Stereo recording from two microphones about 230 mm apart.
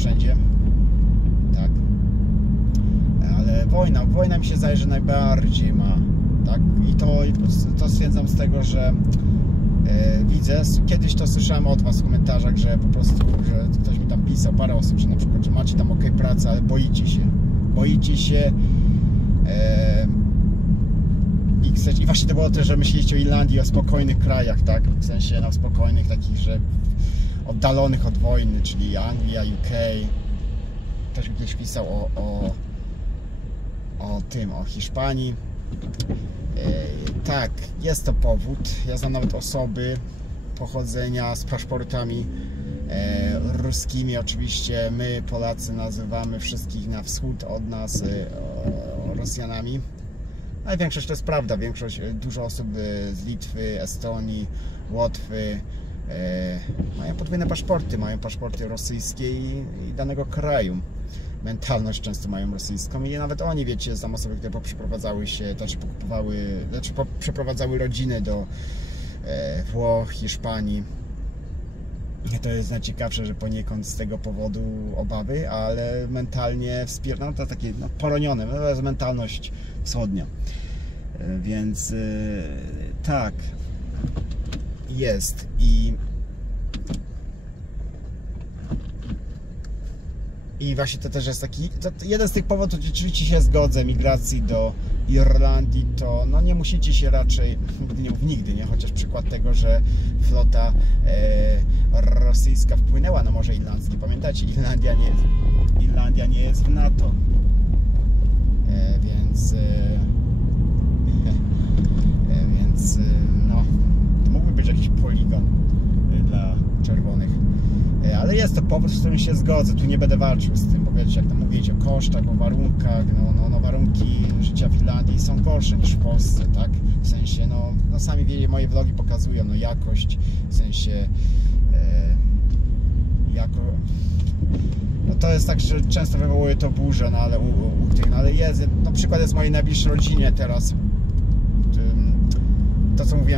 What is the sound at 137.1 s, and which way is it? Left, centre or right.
Speech, centre.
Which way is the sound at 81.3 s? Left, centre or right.
Centre.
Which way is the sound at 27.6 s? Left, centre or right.
Centre.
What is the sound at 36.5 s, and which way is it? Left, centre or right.
Speech, centre.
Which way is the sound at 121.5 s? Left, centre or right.
Centre.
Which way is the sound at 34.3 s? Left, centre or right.
Centre.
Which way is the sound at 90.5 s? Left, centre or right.
Centre.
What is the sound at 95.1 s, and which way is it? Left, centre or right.
Speech, centre.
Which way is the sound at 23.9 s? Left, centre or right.
Centre.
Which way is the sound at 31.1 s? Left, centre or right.
Centre.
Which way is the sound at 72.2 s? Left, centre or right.
Centre.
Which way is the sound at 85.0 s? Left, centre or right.
Centre.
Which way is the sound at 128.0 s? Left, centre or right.
Centre.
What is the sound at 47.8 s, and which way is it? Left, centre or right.
Speech, centre.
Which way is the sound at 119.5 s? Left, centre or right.
Centre.